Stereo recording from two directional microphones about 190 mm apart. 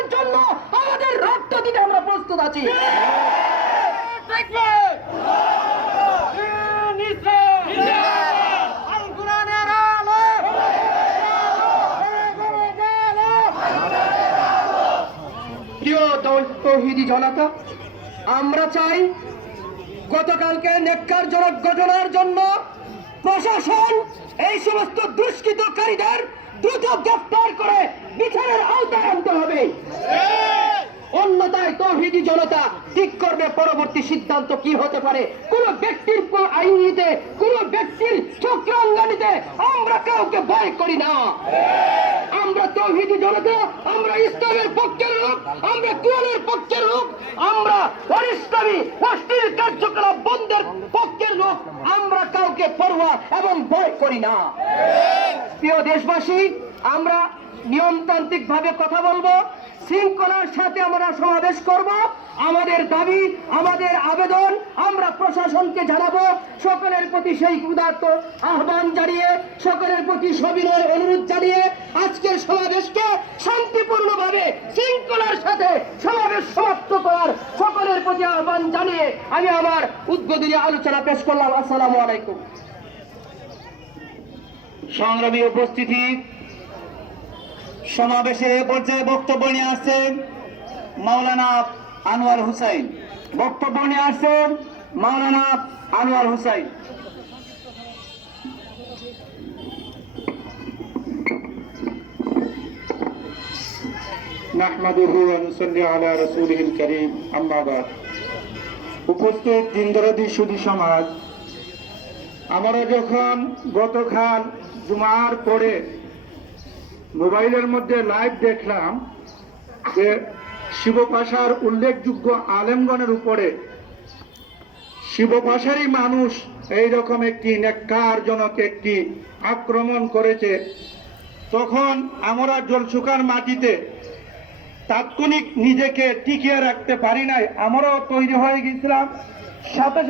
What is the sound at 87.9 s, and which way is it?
Speech, 50° right (ahead or behind).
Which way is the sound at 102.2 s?
30° right (ahead or behind).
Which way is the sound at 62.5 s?
60° right (ahead or behind).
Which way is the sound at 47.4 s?
30° right (ahead or behind).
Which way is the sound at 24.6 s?
70° right (ahead or behind).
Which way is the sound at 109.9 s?
60° right (ahead or behind).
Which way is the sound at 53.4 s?
65° right (ahead or behind).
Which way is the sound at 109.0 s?
40° right (ahead or behind).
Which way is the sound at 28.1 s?
60° right (ahead or behind).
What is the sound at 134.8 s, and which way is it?
A man's voice, 65° right (ahead or behind).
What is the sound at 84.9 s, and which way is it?
A man's voice, 60° right (ahead or behind).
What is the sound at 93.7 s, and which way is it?
A man's voice, 50° right (ahead or behind).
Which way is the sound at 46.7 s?
40° right (ahead or behind).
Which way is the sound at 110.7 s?
45° right (ahead or behind).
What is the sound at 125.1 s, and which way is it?
A man's voice, 70° right (ahead or behind).